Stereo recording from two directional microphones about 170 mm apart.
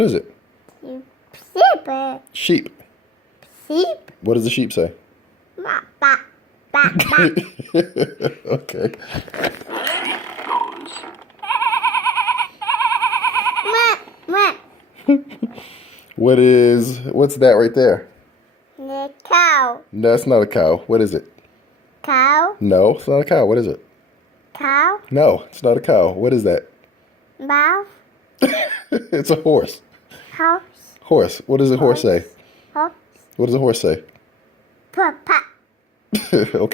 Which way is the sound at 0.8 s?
25° left (ahead or behind).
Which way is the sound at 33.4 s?
45° left (ahead or behind).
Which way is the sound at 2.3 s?
35° left (ahead or behind).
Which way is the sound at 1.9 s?
20° left (ahead or behind).